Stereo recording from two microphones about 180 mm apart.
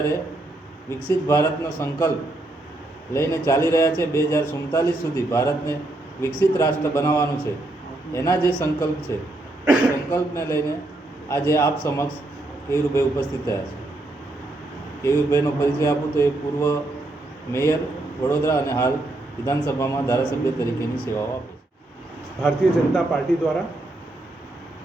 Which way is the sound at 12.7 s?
15° left (ahead or behind).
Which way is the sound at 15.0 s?
15° left (ahead or behind).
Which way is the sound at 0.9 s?
15° left (ahead or behind).